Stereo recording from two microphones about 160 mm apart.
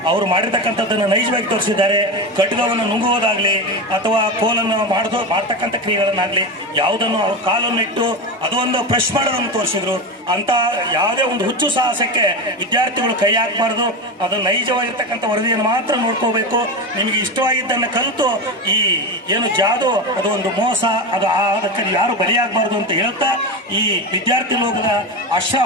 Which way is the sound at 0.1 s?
30° right (ahead or behind).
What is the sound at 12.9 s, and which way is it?
A man's voice, 30° right (ahead or behind).